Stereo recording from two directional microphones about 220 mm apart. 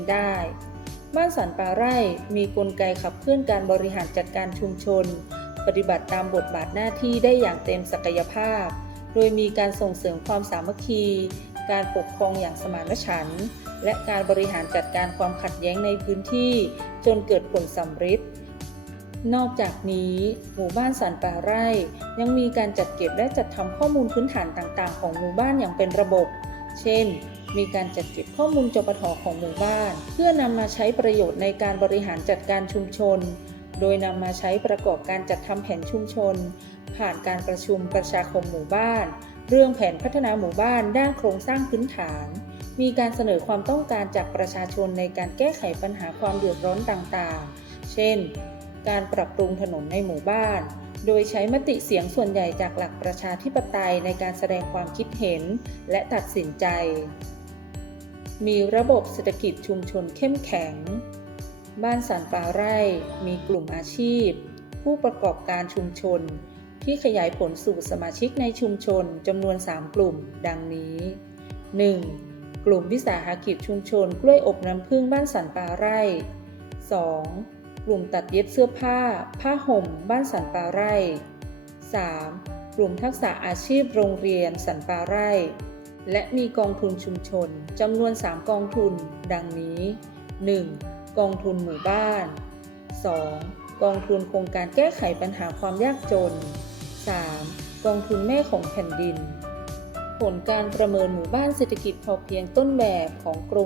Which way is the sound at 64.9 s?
15° right (ahead or behind).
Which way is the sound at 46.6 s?
40° right (ahead or behind).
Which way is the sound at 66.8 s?
40° right (ahead or behind).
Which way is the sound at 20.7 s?
40° right (ahead or behind).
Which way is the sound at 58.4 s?
45° right (ahead or behind).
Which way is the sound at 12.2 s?
40° right (ahead or behind).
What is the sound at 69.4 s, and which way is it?
A woman's voice, 40° right (ahead or behind).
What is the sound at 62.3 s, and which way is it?
A woman's voice, 40° right (ahead or behind).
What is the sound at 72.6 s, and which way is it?
A woman's voice, 45° right (ahead or behind).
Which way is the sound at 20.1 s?
45° right (ahead or behind).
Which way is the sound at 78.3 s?
45° right (ahead or behind).